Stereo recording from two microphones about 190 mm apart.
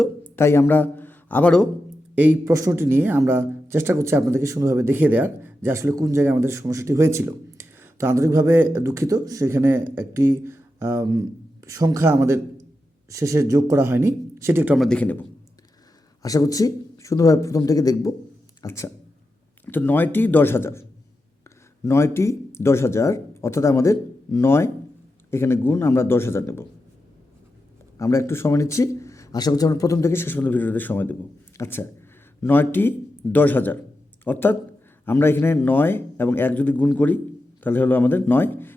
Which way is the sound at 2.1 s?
10° right (ahead or behind).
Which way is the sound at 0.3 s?
15° left (ahead or behind).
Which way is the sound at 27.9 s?
15° left (ahead or behind).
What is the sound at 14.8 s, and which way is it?
Speech, 5° left (ahead or behind).